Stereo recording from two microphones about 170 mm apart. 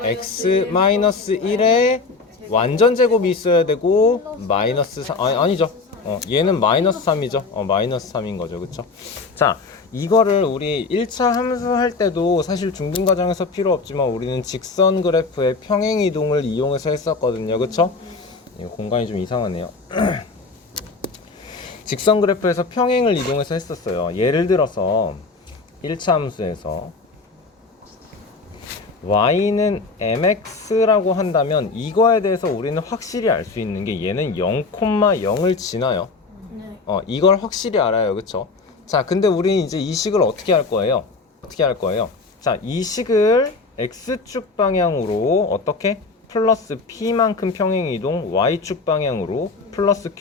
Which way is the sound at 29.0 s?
25° left (ahead or behind).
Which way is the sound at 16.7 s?
20° left (ahead or behind).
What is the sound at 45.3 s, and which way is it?
Speech, 20° left (ahead or behind).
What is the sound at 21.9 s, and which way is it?
Speech, 30° left (ahead or behind).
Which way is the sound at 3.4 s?
30° left (ahead or behind).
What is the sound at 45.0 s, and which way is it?
Speech, 40° left (ahead or behind).